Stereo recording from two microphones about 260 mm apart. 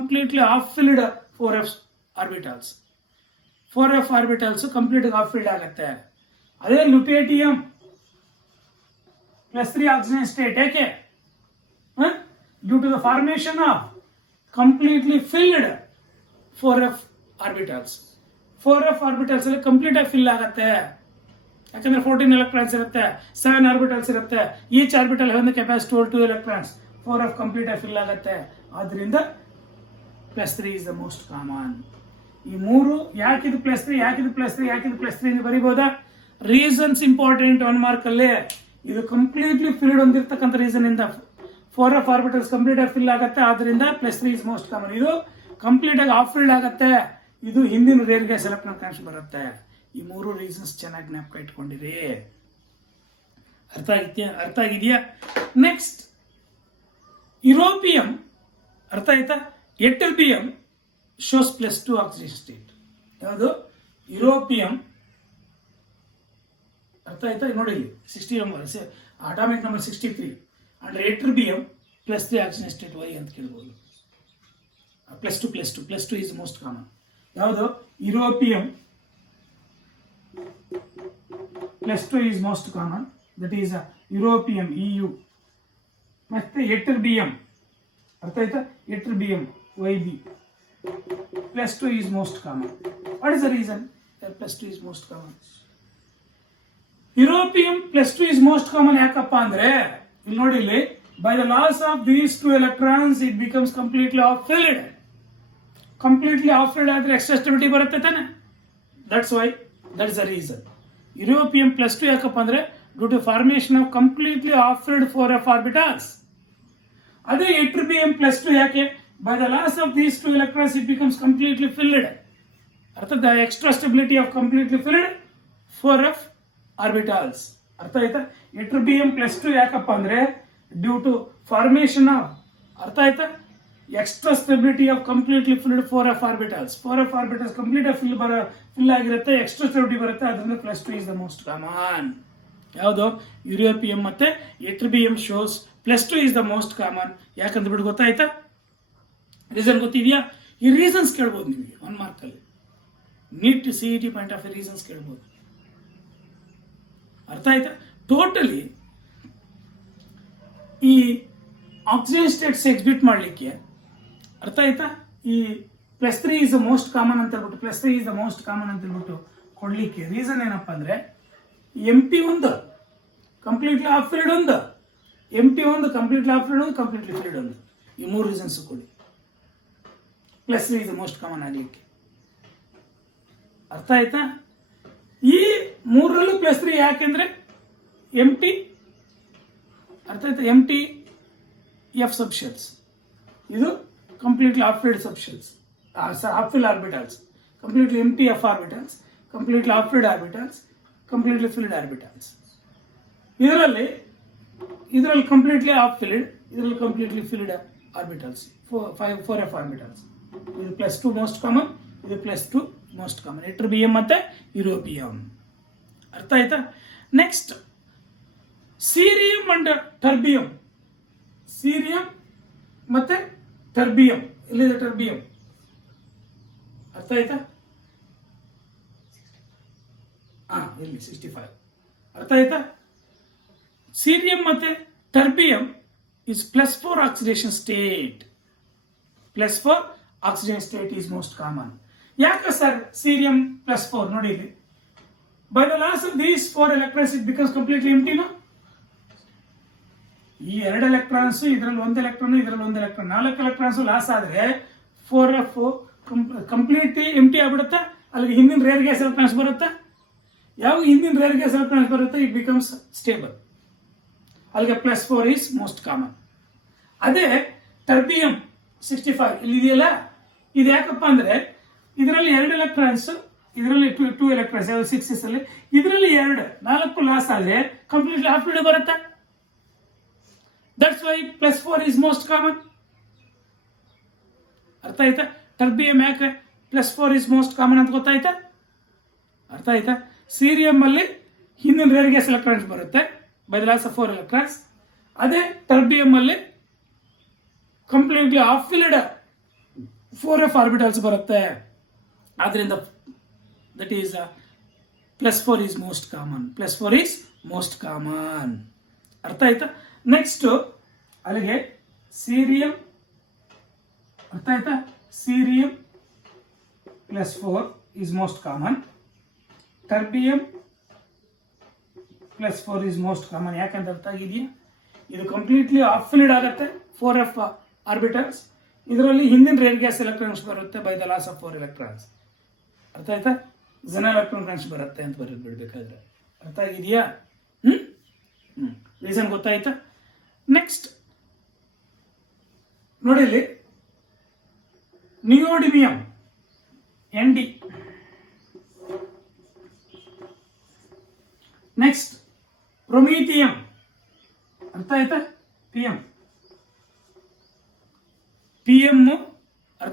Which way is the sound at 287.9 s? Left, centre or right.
Centre.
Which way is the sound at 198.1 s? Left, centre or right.
Centre.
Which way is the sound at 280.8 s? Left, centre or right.
Centre.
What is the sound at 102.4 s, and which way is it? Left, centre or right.
Speech, centre.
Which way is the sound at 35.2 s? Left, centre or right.
Centre.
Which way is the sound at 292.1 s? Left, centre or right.
Centre.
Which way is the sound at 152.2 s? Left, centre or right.
Right.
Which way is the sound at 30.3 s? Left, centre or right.
Centre.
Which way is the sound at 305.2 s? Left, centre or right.
Centre.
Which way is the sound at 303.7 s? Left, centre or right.
Centre.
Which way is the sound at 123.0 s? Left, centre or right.
Centre.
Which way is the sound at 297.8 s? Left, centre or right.
Centre.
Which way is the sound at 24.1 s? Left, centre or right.
Centre.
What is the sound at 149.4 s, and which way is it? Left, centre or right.
Speech, centre.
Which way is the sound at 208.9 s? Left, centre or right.
Centre.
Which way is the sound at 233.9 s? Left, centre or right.
Centre.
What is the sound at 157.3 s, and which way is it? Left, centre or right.
Speech, right.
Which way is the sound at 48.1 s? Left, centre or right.
Centre.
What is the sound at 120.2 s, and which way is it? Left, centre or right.
A man's voice, centre.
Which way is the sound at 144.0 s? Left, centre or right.
Centre.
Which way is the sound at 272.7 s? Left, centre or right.
Centre.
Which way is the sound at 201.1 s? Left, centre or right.
Centre.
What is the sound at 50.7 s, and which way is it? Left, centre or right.
Speech, centre.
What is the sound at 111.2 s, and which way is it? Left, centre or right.
Speech, centre.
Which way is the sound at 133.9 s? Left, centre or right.
Centre.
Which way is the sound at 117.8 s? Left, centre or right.
Centre.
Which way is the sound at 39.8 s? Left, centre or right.
Centre.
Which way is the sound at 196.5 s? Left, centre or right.
Centre.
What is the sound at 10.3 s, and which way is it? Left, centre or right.
A man's voice, centre.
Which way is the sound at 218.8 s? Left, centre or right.
Centre.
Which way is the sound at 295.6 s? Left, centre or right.
Centre.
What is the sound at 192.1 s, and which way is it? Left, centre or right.
A man's voice, centre.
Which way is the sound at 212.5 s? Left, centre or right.
Centre.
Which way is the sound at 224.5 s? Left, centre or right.
Centre.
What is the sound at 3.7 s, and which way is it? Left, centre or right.
A man's voice, centre.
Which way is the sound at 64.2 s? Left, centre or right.
Right.